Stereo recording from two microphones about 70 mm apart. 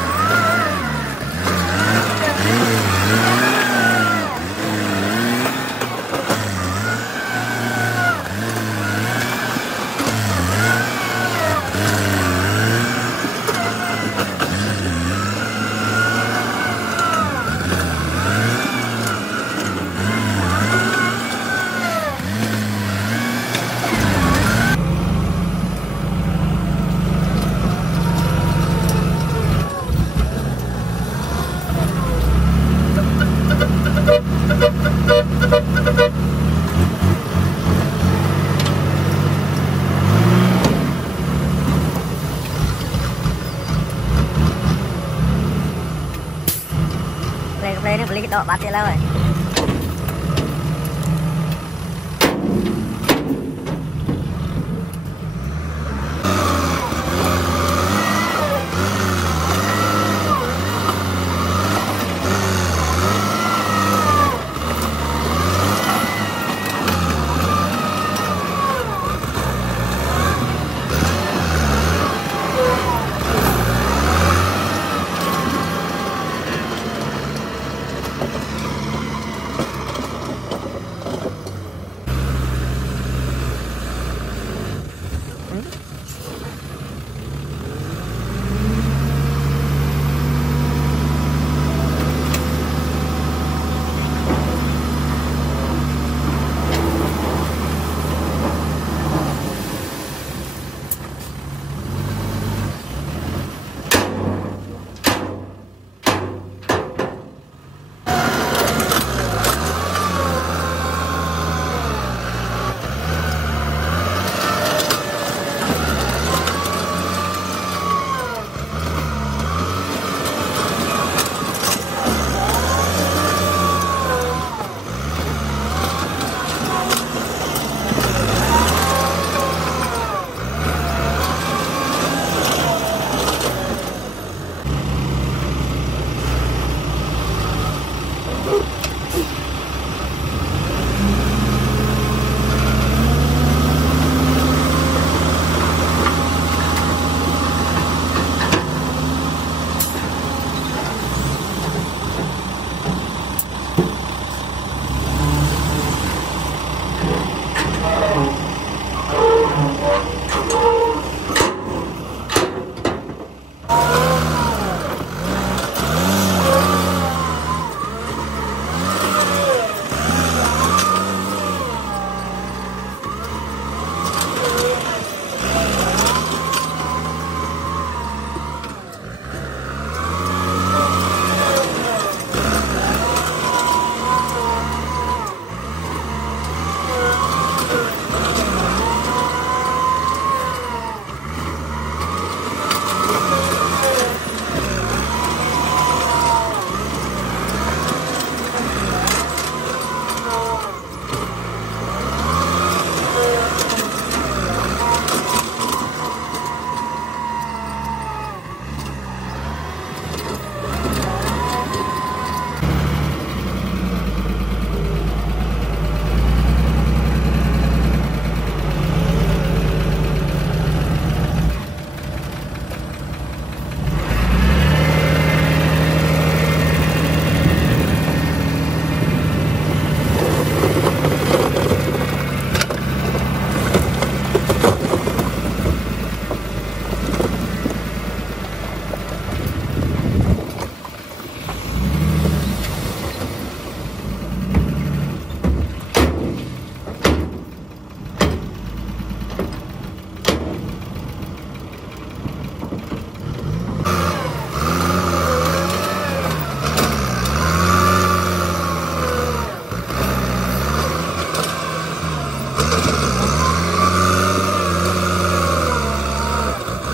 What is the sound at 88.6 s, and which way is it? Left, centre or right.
Vehicle, centre.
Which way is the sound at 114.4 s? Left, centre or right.
Centre.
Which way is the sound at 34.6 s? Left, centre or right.
Left.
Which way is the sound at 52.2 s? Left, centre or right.
Centre.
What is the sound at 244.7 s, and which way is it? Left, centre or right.
Vehicle, centre.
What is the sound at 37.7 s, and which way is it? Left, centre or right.
Vehicle, centre.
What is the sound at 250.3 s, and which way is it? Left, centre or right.
Vehicle, centre.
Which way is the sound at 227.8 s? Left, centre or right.
Left.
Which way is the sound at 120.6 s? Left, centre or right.
Centre.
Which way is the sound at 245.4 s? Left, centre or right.
Centre.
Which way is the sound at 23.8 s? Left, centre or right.
Centre.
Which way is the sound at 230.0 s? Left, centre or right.
Centre.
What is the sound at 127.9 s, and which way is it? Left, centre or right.
Vehicle, right.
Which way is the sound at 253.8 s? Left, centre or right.
Centre.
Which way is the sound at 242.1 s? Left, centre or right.
Centre.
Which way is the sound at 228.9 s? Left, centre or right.
Centre.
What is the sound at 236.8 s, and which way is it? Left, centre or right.
Boat, centre.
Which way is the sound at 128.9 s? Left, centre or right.
Centre.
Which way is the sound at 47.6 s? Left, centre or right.
Centre.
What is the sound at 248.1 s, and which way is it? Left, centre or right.
Vehicle, centre.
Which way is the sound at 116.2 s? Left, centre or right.
Centre.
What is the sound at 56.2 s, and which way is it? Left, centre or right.
Vehicle, centre.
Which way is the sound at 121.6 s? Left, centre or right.
Right.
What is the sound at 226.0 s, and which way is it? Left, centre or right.
Vehicle, left.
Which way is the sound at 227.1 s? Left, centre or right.
Left.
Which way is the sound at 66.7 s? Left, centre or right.
Centre.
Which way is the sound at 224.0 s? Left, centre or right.
Centre.